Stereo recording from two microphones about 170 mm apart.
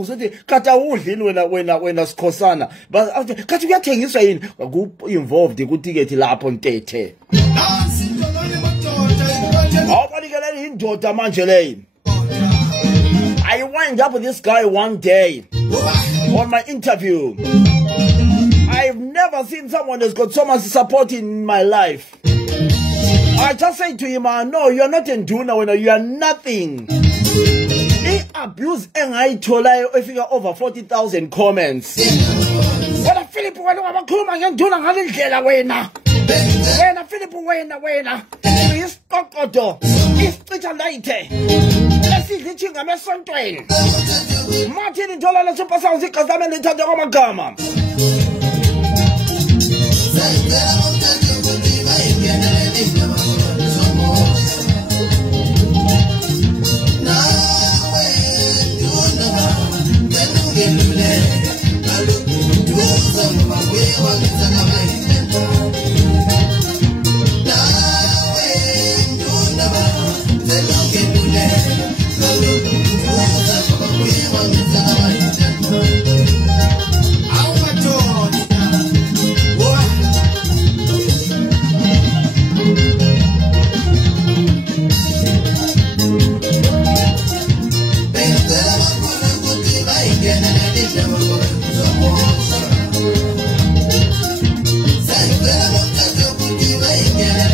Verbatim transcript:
usothi kati awudlini wena wena wena sikhosana bathi kati kuyathengiswa yini ku involved ku ticket lapho ntethe awubanikele indoda manje leyo. I wind up with this guy one day on my interview. I've never seen someone that's got so much support in my life. I just say to him, no, you're not in Duna, you are nothing. He abused and I told I figure over forty thousand comments. What Philip when I'm coming Duna Halil Wena. When a Philip Wena Wena. He's Kokoto. He's Trichalaite. Let's see the ching I'm a son train. Martin in Tola Super Sounds because I'm in the Tadamagama.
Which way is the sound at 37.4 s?
Centre (ahead or behind).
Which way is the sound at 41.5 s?
Centre (ahead or behind).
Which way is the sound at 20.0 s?
Centre (ahead or behind).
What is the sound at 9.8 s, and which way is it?
Music, centre (ahead or behind).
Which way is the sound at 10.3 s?
Centre (ahead or behind).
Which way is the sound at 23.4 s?
Centre (ahead or behind).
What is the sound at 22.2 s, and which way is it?
Music, 55° left (ahead or behind).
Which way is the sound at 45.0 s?
Centre (ahead or behind).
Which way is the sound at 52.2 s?
Centre (ahead or behind).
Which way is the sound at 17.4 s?
55° left (ahead or behind).